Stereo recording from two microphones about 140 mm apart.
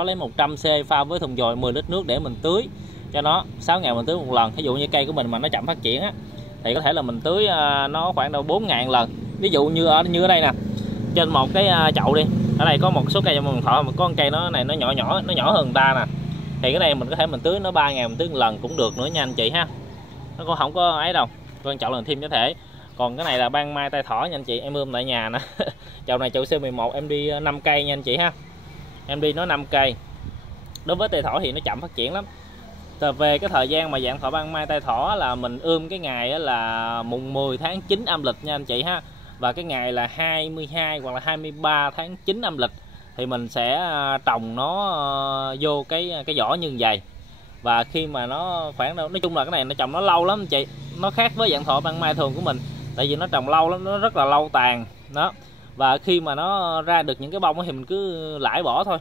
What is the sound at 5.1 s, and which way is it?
Speech, 45° right (ahead or behind).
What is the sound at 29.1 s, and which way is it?
Speech, 20° right (ahead or behind).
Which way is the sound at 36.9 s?
15° right (ahead or behind).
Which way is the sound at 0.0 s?
40° right (ahead or behind).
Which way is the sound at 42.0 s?
25° right (ahead or behind).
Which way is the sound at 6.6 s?
35° right (ahead or behind).